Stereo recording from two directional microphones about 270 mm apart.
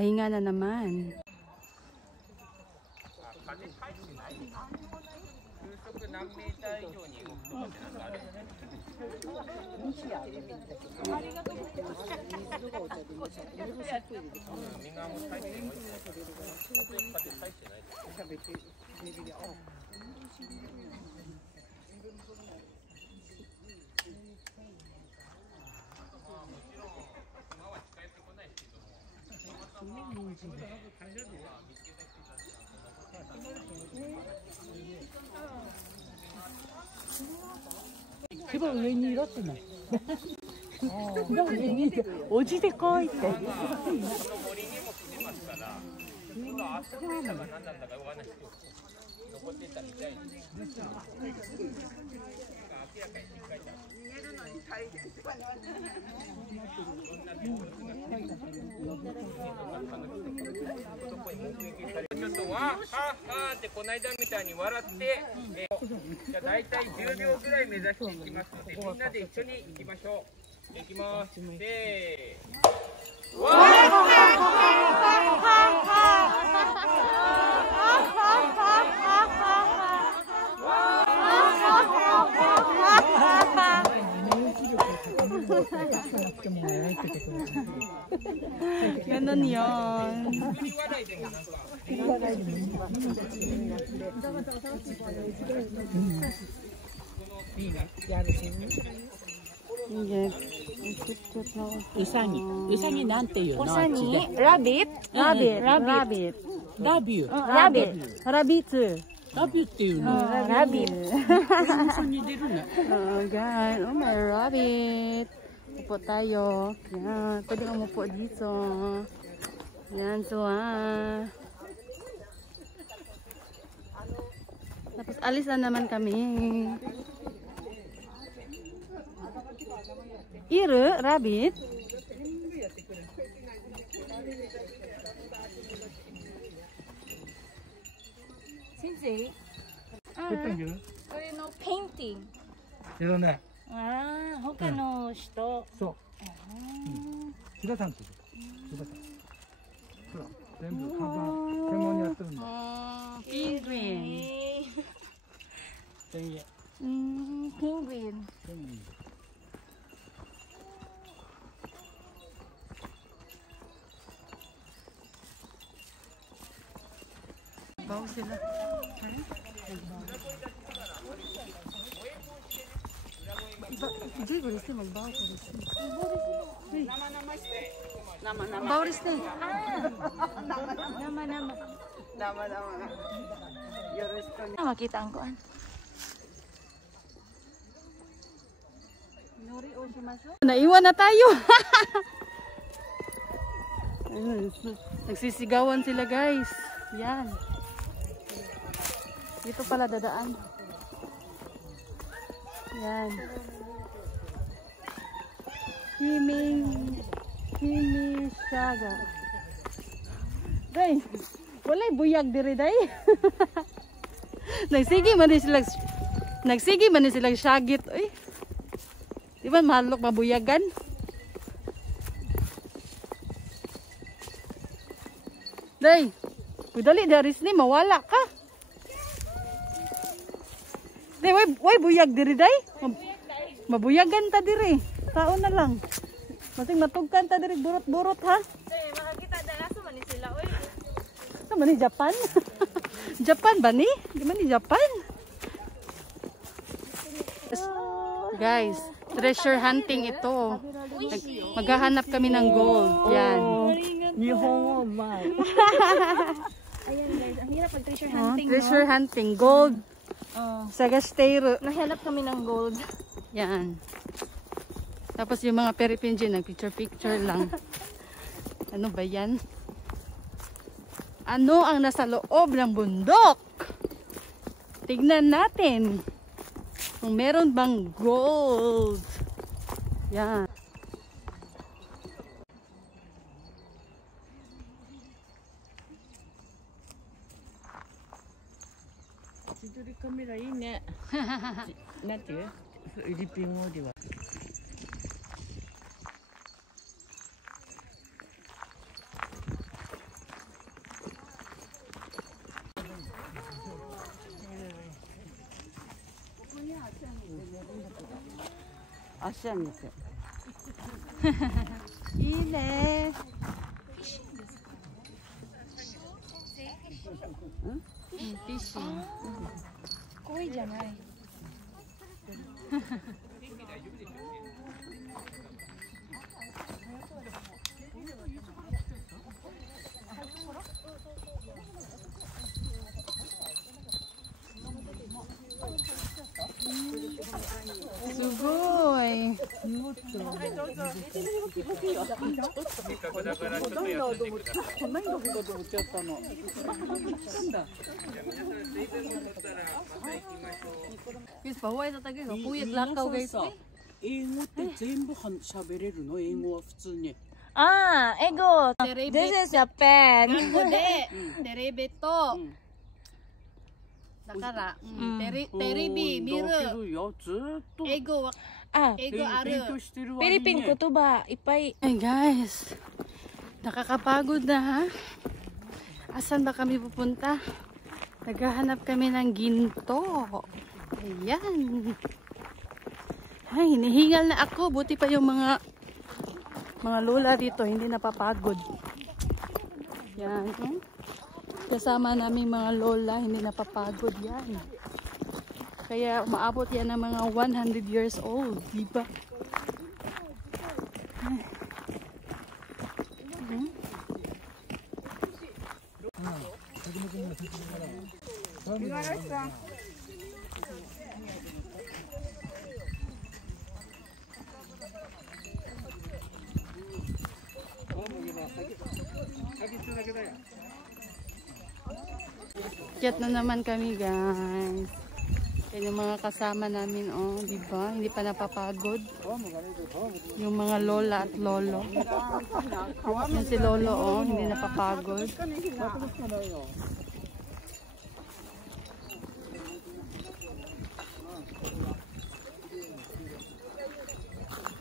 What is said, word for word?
Pahinga na naman. 제발上にいろってない。なんか上にいて、おじで来いって。森にも来てますから、あそこが何なんだかお話を残ってたみたいです。明らかにしっかりと。見えるのに大変です。ちょっとわははってこの間みたいに笑って、えー、じゃあ大体じゅうびょうぐらい目指していきますので、みんなで一緒に行きましょう。いきます。せーの。わGanon yun. Usagi. Usagi なんていうの? Usagi? Rabbit? Rabbit. Rabbit. Rabbit. Rabbit. Rabbit. Rabbit っていうの? Rabbit. 一緒に出るね. Oh God. Oh my rabbit. Upo tayo. Yan. Pwede umupo dito. Yan, so ah. Tapos alis na naman kami. Iru, rabbit. Sensei. Ah, これのペインティング。いるね。ああ、他の人。そう。千田さんって言う。千田さん。ほら、全部看板専門にやってるんだ。ピングイン。ペンギン。うん、ピングイン。ペンギン。Bawa sila. Hindi, gulis na magbawa ko rin. Nama-nama. Bawa rin na. Nama-nama. Nama-nama. Makita ang kuan. Naiwan na tayo. Nagsisigawan sila guys. Yan. Dito pala dadaan. Yan. Himing Himishaga. Day, walay buyag diri day. Nagsigi man sila Nagsigi man sila syagit. Uy. Di ba mahalok mabuyagan? Day, kudali daris ni mawala ka. Di, way, way buyag diri day. Mabuyagan ta diri. Taon na lang. Masing matugkan ta diri burot-burot ha. Eh, makakita da aso man ni sila oy. Sa man ni Japan? Japan ba ni? Di man ni Japan? Guys, treasure hunting ito. Maghahanap kami ng gold. Yan. Nihongo man. Ayan guys, ang hirap pag treasure hunting. Oh, treasure no? hunting, gold. Oh. Sagastero. Nahanap kami ng gold. Yan. Tapos yung mga peripinjin, nag-picture-picture lang. Ano ba yan? Ano ang nasa loob ng bundok? Tignan natin. Kung meron bang gold. Yan. Chidori kamera ii ne. Nante? Philippine mode wa. Asan ito? Ine. Fishing. Koi janai. Sugoi. Guys, bawa ito tayo. Puyag lakaw guys. 英語って全部喋れるの？英語は普通に。ああ、英語。This is Japan. 英語でテレビとだからテレビ見る。英語は英語ある。フィリピン言葉いっぱい。Hey guys, nakakapagod na ha. Asan ba kami pupunta? Naghahanap kami ng ginto. Ayan. Ay, hinihingal na ako. Buti pa yung mga mga lola dito, hindi napapagod. Yan. Hmm? Kasama namin mga lola, hindi napapagod yan. Kaya umaabot yan ng mga one hundred years old. Diba? Ay. Hmm? Chat na naman kami guys. Yan yung mga kasama namin, oh, di ba? Hindi pa napapagod. Yung mga lola at lolo. Yan si lolo, oh, hindi napapagod.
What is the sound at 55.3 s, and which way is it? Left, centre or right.
Speech, left.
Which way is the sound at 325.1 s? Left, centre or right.
Centre.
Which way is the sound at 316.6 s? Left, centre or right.
Left.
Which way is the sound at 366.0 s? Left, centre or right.
Centre.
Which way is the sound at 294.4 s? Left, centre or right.
Left.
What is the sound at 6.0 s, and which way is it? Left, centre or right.
Speech, centre.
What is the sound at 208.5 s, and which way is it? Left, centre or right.
Speech, centre.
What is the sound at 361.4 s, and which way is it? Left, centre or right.
A woman's voice, right.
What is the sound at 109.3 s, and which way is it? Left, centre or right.
A woman's voice, centre.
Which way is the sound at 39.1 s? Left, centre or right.
Centre.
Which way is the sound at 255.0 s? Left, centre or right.
Centre.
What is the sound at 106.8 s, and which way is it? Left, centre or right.
A woman's voice, centre.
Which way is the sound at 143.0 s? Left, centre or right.
Right.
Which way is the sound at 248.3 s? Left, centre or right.
Centre.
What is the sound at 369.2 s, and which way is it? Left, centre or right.
A woman's voice, right.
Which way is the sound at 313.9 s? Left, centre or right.
Left.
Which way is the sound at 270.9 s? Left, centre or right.
Centre.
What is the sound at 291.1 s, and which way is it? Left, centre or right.
Speech, centre.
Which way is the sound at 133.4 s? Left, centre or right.
Right.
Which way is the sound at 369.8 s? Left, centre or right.
Centre.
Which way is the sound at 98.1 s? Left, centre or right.
Centre.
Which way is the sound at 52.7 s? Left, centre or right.
Right.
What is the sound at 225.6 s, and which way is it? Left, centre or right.
Speech, centre.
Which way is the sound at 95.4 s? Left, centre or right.
Left.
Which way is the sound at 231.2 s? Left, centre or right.
Centre.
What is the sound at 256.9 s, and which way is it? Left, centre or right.
Speech, right.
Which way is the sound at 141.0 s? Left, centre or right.
Centre.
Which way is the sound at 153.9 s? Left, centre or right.
Right.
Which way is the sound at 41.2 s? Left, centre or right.
Right.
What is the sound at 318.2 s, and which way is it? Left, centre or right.
Speech, centre.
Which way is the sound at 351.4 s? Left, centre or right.
Centre.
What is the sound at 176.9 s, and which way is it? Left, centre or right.
Speech, right.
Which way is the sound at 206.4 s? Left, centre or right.
Right.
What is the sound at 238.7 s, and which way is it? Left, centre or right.
Clip-clop, centre.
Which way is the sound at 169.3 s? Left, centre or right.
Centre.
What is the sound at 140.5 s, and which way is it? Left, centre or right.
Speech, centre.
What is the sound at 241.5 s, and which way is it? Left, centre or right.
Speech, centre.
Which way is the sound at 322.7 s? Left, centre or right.
Centre.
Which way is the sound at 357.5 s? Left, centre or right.
Centre.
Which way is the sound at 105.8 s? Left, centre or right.
Centre.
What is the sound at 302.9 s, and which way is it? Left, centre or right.
Music, centre.